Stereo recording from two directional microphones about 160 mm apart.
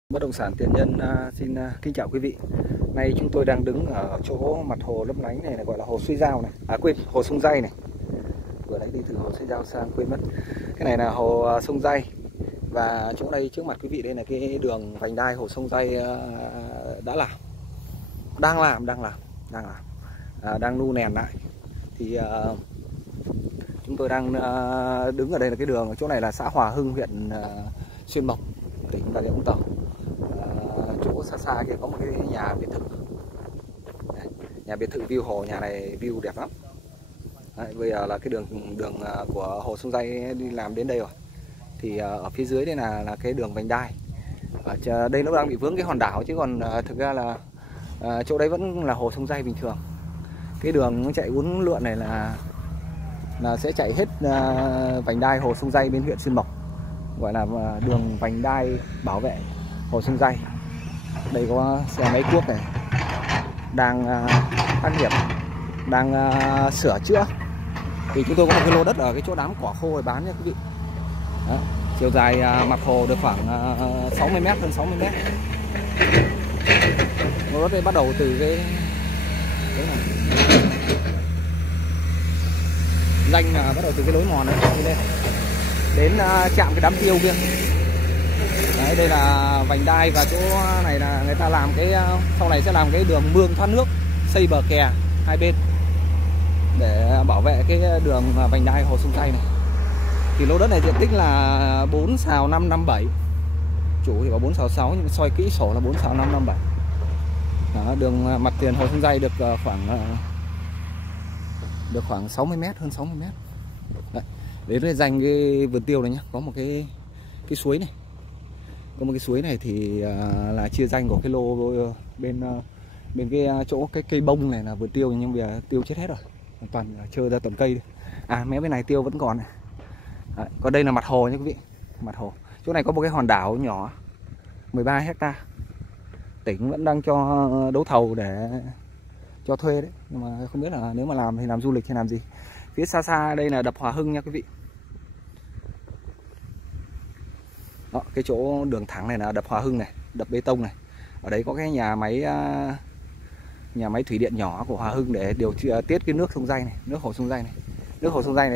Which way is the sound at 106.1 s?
50° left (ahead or behind).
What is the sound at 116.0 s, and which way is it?
Speech, 30° left (ahead or behind).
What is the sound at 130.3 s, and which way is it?
Speech, centre (ahead or behind).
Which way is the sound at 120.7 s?
40° left (ahead or behind).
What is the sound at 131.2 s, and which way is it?
Speech, 20° left (ahead or behind).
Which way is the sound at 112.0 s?
25° left (ahead or behind).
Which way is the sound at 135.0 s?
5° right (ahead or behind).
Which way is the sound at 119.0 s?
50° left (ahead or behind).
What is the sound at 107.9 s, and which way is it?
Speech, 40° left (ahead or behind).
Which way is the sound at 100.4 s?
45° left (ahead or behind).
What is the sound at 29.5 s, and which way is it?
Speech, 35° left (ahead or behind).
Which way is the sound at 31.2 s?
25° left (ahead or behind).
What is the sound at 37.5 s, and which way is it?
Speech, 5° right (ahead or behind).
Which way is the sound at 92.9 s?
45° left (ahead or behind).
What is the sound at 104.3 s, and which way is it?
Speech, 45° left (ahead or behind).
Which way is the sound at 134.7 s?
15° left (ahead or behind).